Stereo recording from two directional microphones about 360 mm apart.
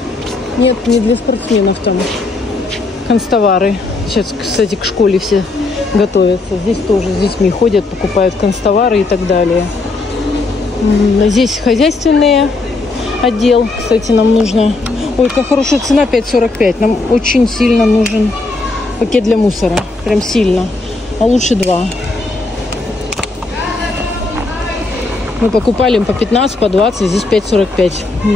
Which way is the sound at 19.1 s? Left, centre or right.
Centre.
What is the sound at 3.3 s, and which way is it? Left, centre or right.
Speech, left.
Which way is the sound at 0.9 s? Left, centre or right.
Left.